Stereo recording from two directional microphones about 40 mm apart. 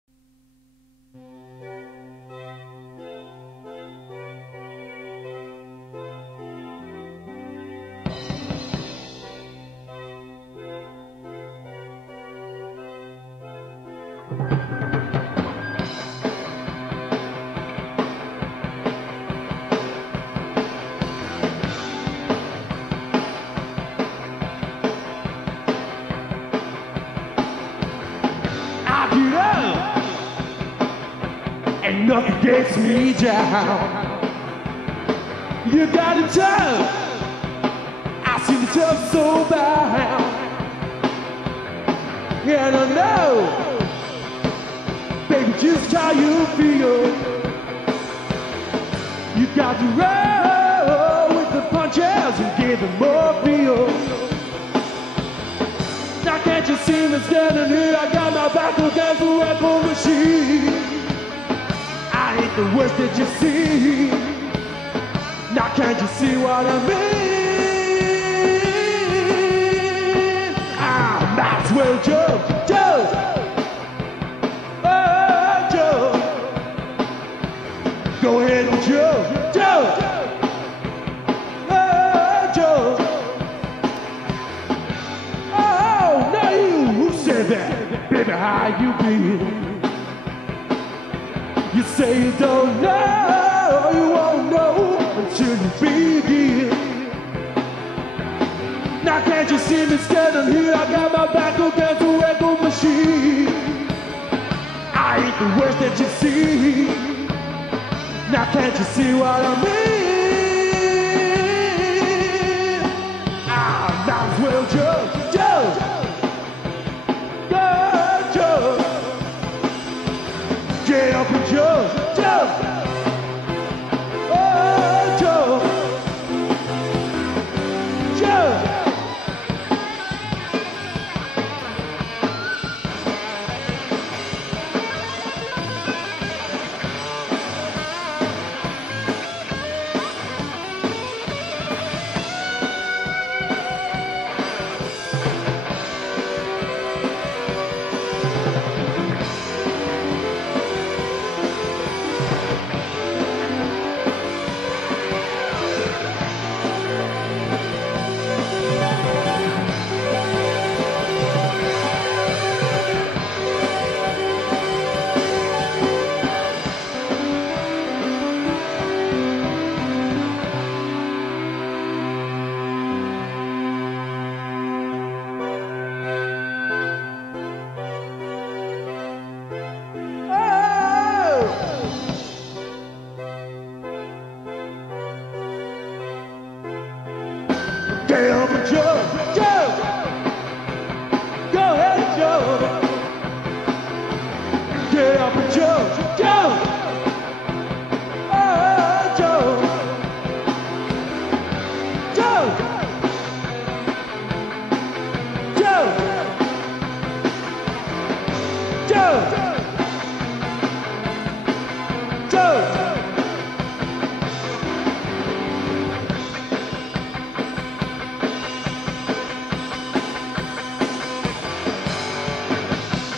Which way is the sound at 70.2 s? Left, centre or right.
Right.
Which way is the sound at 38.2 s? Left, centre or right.
Centre.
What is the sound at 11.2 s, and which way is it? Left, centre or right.
Organ, right.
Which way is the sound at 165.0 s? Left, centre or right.
Right.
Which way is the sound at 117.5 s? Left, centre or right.
Right.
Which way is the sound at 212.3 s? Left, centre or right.
Centre.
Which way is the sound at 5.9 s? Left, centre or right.
Right.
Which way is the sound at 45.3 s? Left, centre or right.
Right.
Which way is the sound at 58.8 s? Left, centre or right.
Centre.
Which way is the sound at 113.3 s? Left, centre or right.
Right.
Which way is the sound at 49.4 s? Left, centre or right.
Right.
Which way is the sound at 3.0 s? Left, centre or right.
Centre.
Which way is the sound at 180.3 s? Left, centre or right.
Right.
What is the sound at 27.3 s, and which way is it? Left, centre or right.
Music, right.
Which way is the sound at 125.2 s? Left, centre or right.
Right.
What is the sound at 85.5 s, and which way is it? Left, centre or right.
Music, centre.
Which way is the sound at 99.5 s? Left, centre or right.
Centre.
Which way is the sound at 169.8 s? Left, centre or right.
Centre.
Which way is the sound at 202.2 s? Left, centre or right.
Centre.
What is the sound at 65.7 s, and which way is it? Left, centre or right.
Speech, centre.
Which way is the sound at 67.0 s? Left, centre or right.
Right.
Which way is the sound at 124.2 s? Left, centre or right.
Right.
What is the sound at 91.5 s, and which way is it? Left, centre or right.
Music, right.